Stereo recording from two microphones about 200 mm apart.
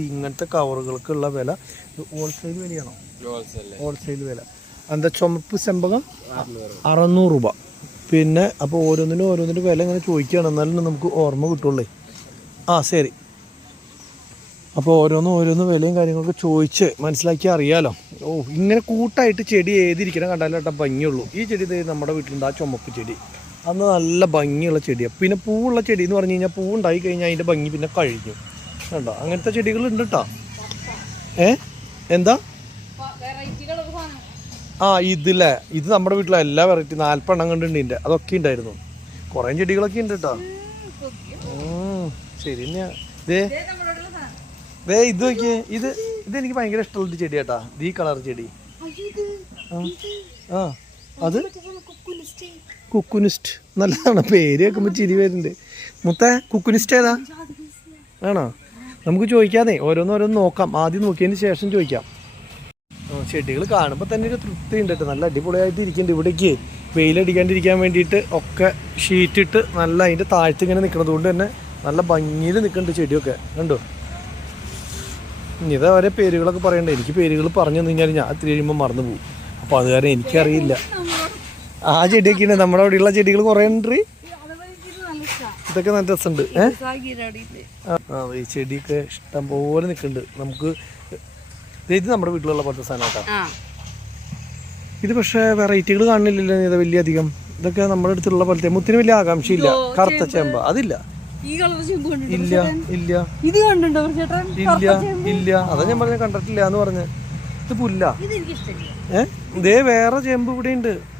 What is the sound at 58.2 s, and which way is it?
Speech, 5° right (ahead or behind).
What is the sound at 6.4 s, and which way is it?
Speech, 40° right (ahead or behind).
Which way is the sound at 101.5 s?
45° left (ahead or behind).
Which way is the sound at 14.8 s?
20° right (ahead or behind).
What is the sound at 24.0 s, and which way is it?
Speech, centre (ahead or behind).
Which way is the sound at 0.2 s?
5° right (ahead or behind).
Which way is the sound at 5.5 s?
20° right (ahead or behind).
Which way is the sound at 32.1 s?
5° right (ahead or behind).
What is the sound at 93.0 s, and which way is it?
Speech, 20° right (ahead or behind).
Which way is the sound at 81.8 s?
20° right (ahead or behind).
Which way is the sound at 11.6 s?
30° left (ahead or behind).